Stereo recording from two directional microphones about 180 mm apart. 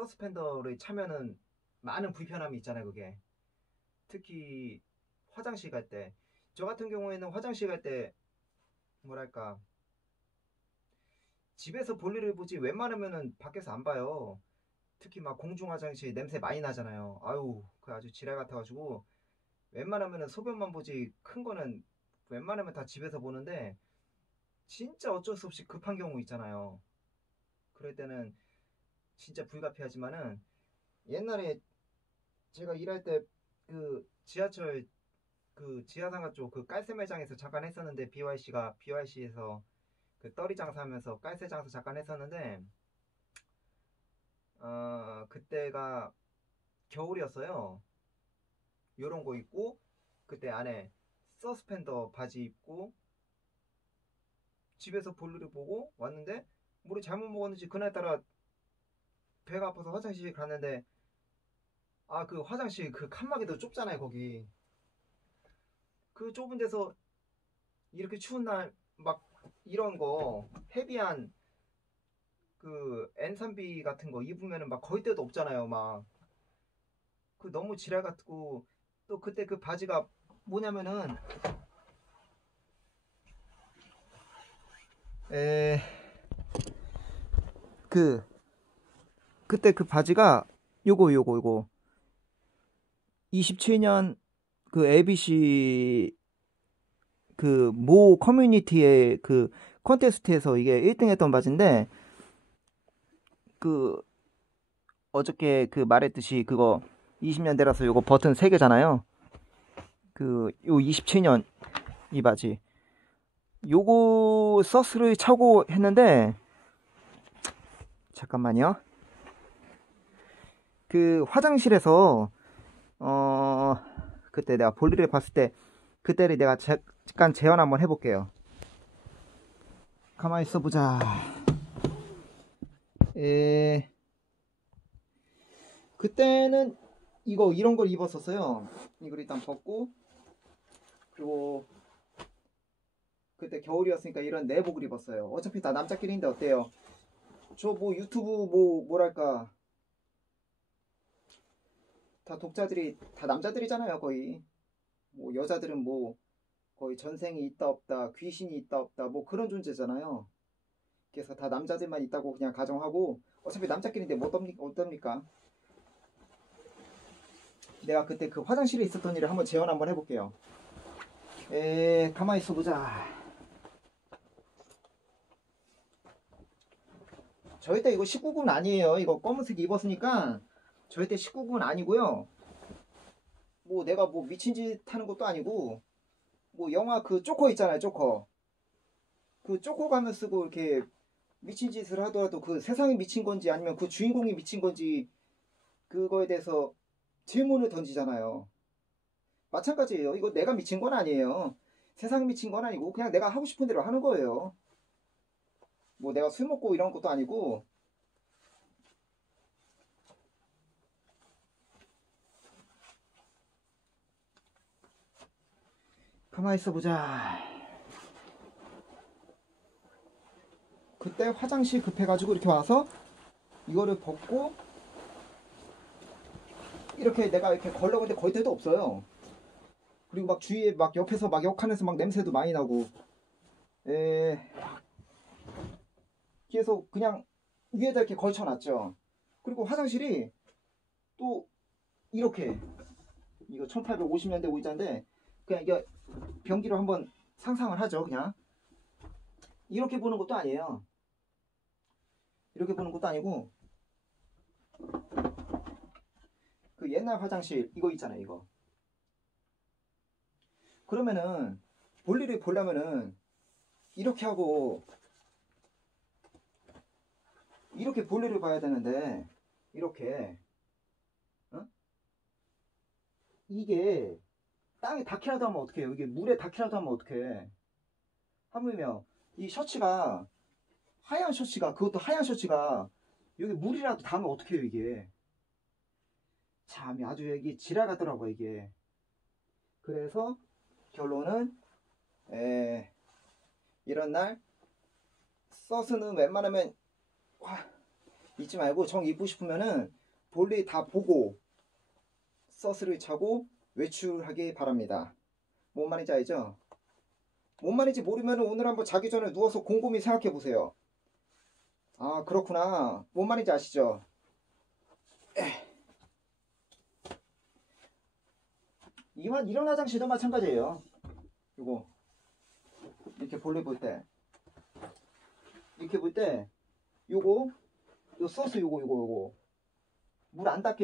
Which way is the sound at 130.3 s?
5° left (ahead or behind).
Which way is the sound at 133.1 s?
60° left (ahead or behind).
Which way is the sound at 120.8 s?
10° right (ahead or behind).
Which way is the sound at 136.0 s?
35° left (ahead or behind).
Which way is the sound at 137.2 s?
25° left (ahead or behind).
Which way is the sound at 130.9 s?
35° left (ahead or behind).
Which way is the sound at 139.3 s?
5° left (ahead or behind).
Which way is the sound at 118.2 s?
15° right (ahead or behind).